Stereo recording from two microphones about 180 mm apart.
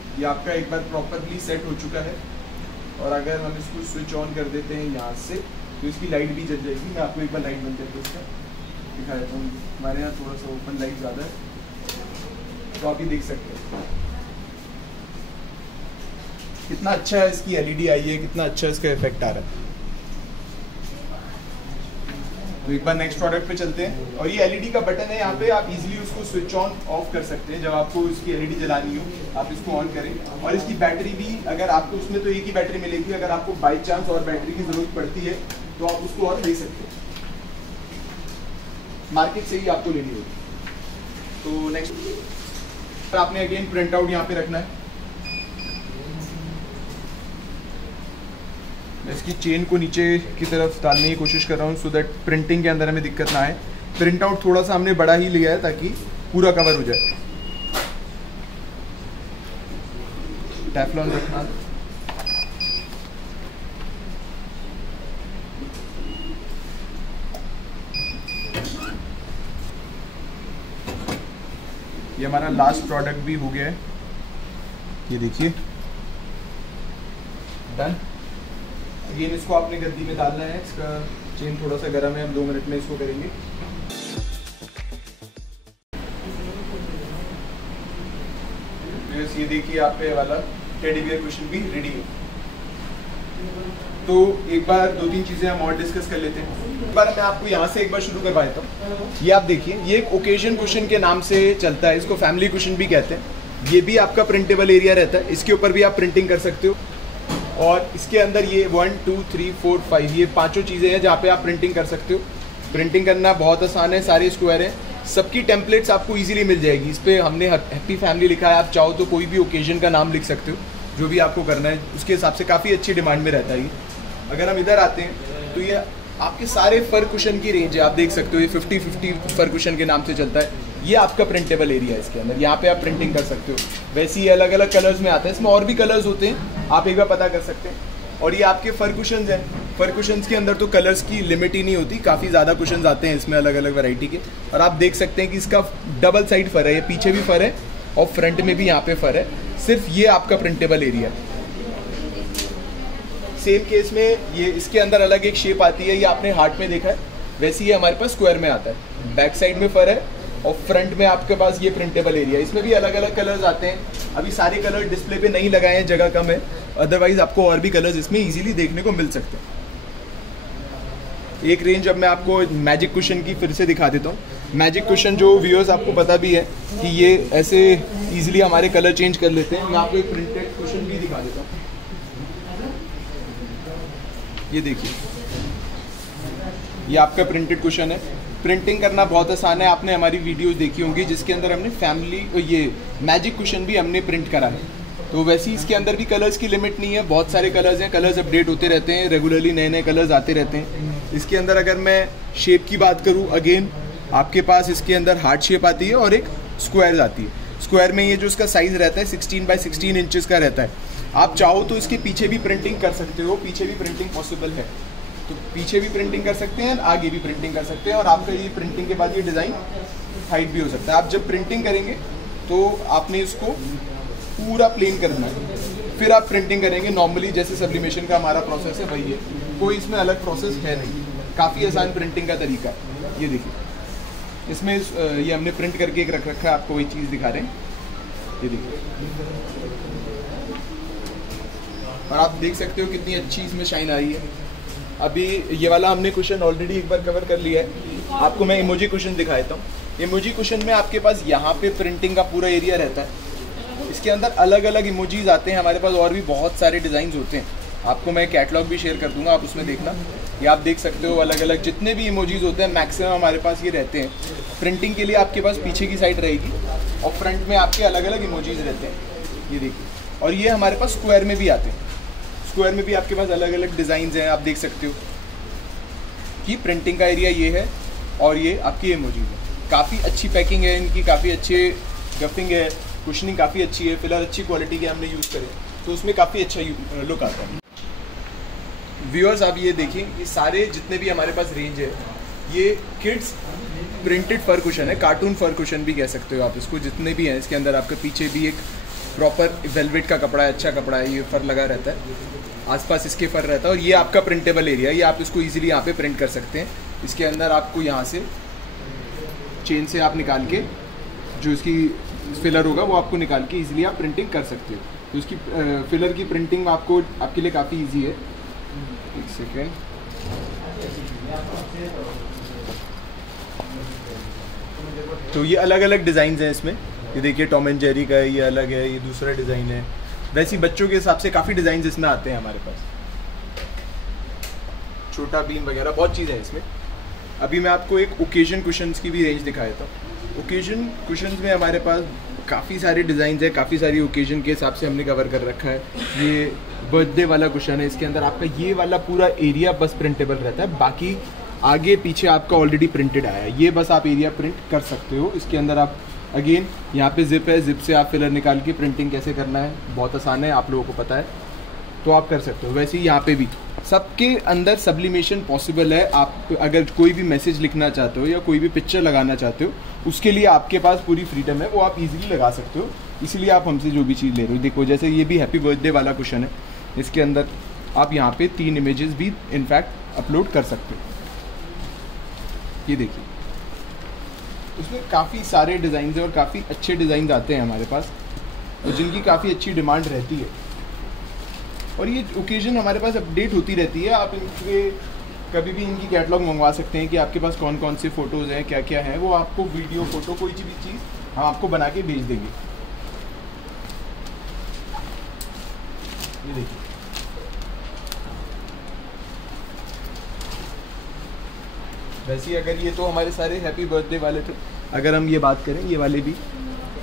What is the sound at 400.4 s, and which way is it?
Speech, 20° left (ahead or behind).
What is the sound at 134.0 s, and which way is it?
Speech, 45° left (ahead or behind).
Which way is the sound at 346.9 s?
60° left (ahead or behind).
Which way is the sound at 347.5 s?
55° left (ahead or behind).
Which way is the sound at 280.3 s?
45° left (ahead or behind).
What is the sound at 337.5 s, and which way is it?
Speech, 80° left.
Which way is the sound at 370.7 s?
40° left (ahead or behind).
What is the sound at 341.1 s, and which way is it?
A man's voice, 90° left.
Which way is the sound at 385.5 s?
45° left (ahead or behind).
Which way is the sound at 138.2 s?
65° left (ahead or behind).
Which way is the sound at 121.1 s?
60° left (ahead or behind).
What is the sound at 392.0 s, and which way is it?
Speech, 55° left (ahead or behind).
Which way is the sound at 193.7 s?
45° left (ahead or behind).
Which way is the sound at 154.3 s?
60° left (ahead or behind).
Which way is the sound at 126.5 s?
70° left (ahead or behind).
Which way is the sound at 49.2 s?
Centre (ahead or behind).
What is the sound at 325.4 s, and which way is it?
A man's voice, 80° left.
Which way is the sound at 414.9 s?
55° left (ahead or behind).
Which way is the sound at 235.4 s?
45° left (ahead or behind).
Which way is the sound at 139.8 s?
60° left (ahead or behind).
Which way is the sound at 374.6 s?
50° left (ahead or behind).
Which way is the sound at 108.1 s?
45° left (ahead or behind).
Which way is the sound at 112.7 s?
55° left (ahead or behind).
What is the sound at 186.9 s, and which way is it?
A man's voice, 40° left (ahead or behind).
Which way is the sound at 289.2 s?
65° left (ahead or behind).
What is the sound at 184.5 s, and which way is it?
A man's voice, 65° left (ahead or behind).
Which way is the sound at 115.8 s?
55° left (ahead or behind).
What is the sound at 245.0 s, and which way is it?
Speech, 40° left (ahead or behind).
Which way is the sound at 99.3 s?
35° left (ahead or behind).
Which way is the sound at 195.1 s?
30° left (ahead or behind).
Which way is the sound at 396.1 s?
40° left (ahead or behind).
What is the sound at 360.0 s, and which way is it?
Speech, 45° left (ahead or behind).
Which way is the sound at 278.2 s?
45° left (ahead or behind).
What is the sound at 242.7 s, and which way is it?
Speech, 55° left (ahead or behind).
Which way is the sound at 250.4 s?
30° left (ahead or behind).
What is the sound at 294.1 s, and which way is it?
Speech, 65° left (ahead or behind).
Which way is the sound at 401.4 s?
45° left (ahead or behind).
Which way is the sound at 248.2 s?
35° left (ahead or behind).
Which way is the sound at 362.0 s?
55° left (ahead or behind).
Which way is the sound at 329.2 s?
80° left.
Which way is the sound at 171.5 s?
70° left (ahead or behind).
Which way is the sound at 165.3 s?
55° left (ahead or behind).